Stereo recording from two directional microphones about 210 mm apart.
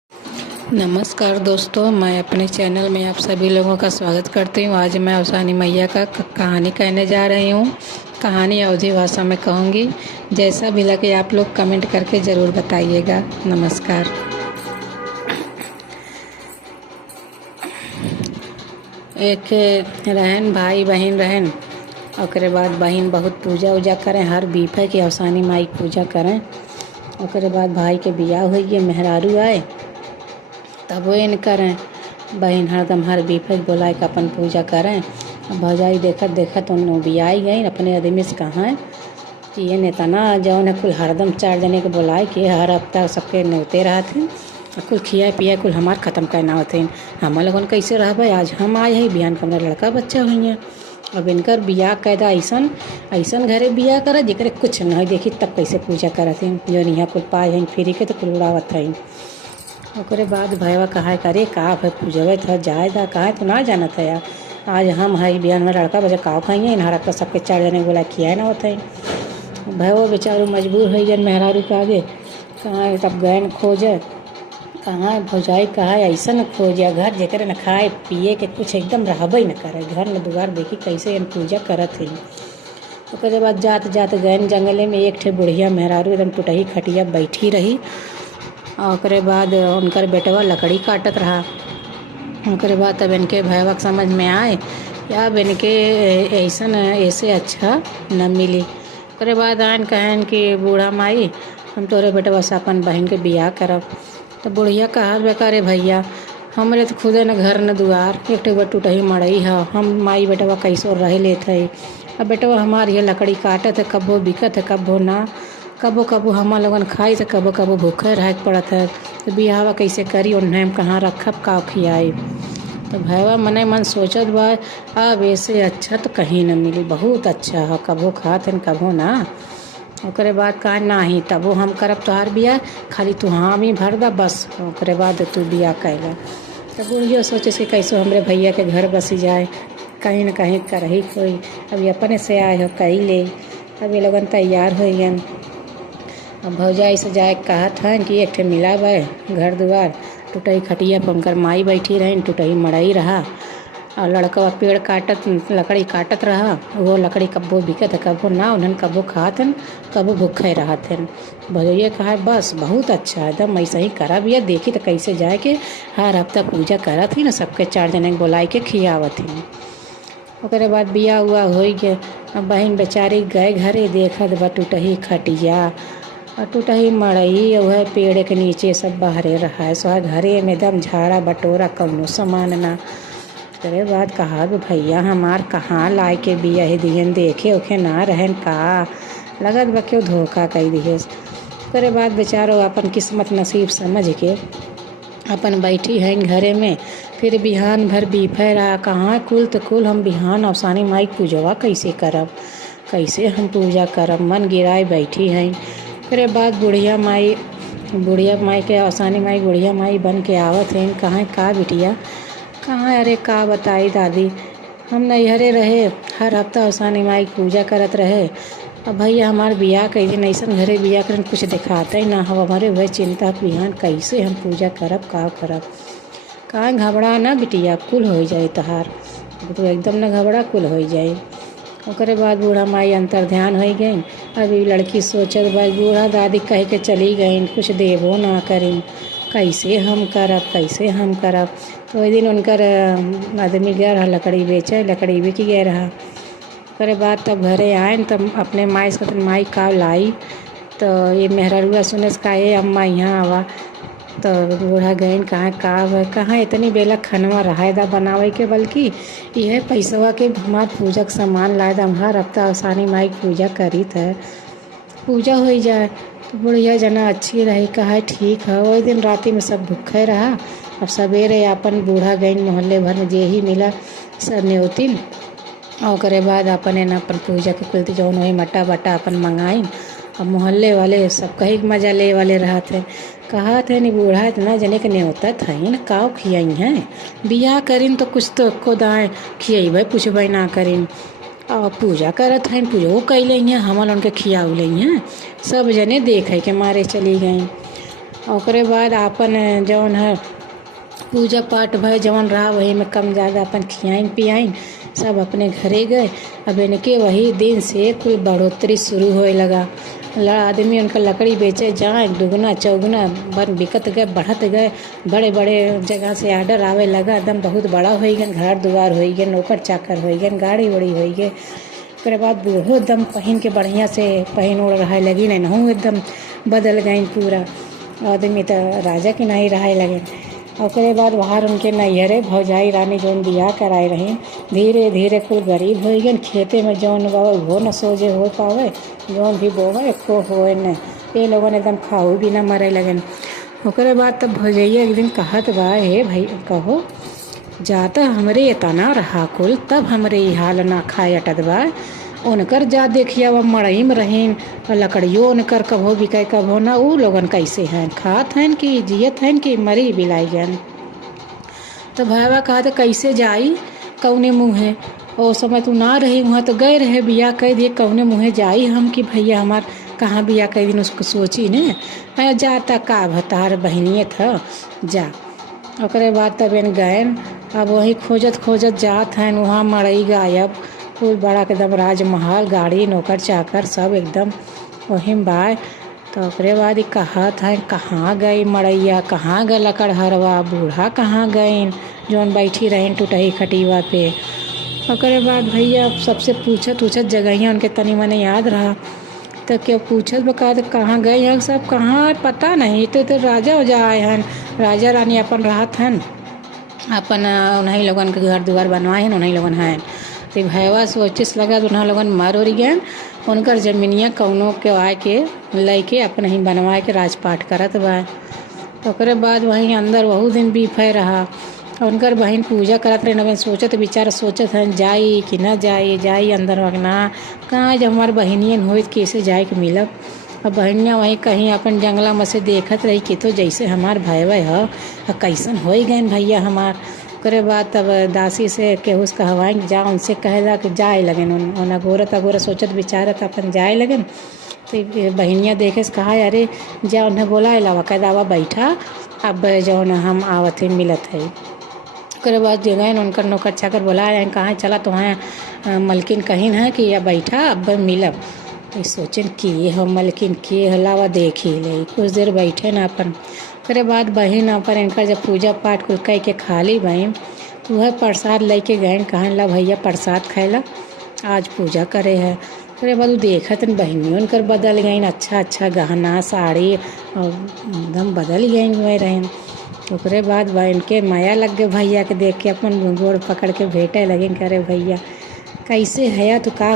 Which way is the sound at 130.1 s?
50° right (ahead or behind).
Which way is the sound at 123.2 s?
45° right (ahead or behind).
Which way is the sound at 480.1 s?
40° right (ahead or behind).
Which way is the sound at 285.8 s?
40° right (ahead or behind).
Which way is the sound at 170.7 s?
45° right (ahead or behind).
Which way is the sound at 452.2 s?
40° right (ahead or behind).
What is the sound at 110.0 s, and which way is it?
Speech, 50° right (ahead or behind).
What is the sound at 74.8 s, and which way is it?
A woman's voice, 35° right (ahead or behind).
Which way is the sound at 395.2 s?
45° right (ahead or behind).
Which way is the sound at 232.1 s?
45° right (ahead or behind).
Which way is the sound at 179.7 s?
45° right (ahead or behind).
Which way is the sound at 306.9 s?
45° right (ahead or behind).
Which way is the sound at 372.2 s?
45° right (ahead or behind).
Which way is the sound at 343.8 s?
50° right (ahead or behind).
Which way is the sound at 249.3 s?
45° right (ahead or behind).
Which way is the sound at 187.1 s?
45° right (ahead or behind).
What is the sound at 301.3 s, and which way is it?
A woman's voice, 45° right (ahead or behind).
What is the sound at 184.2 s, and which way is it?
Speech, 40° right (ahead or behind).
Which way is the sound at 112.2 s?
45° right (ahead or behind).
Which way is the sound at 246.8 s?
40° right (ahead or behind).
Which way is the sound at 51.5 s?
40° right (ahead or behind).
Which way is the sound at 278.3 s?
45° right (ahead or behind).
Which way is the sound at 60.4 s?
45° right (ahead or behind).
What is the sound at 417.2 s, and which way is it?
Speech, 45° right (ahead or behind).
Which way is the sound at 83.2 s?
35° right (ahead or behind).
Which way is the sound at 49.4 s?
35° right (ahead or behind).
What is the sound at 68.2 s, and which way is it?
A woman's voice, 35° right (ahead or behind).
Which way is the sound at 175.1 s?
45° right (ahead or behind).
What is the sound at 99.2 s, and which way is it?
Speech, 50° right (ahead or behind).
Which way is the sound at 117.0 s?
50° right (ahead or behind).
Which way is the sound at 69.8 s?
40° right (ahead or behind).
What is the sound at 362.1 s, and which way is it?
A woman's voice, 45° right (ahead or behind).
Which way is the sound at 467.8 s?
40° right (ahead or behind).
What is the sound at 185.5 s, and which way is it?
A woman's voice, 45° right (ahead or behind).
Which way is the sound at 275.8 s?
40° right (ahead or behind).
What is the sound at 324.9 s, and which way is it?
A woman's voice, 50° right (ahead or behind).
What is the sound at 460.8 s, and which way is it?
A woman's voice, 40° right (ahead or behind).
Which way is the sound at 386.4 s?
45° right (ahead or behind).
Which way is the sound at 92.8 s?
45° right (ahead or behind).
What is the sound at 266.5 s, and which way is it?
Speech, 45° right (ahead or behind).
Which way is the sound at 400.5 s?
45° right (ahead or behind).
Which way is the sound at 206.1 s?
45° right (ahead or behind).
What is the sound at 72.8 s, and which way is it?
A woman's voice, 30° right (ahead or behind).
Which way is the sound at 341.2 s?
40° right (ahead or behind).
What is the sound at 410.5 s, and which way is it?
A woman's voice, 45° right (ahead or behind).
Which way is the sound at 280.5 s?
45° right (ahead or behind).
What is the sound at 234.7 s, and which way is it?
A woman's voice, 40° right (ahead or behind).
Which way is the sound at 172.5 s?
50° right (ahead or behind).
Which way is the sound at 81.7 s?
35° right (ahead or behind).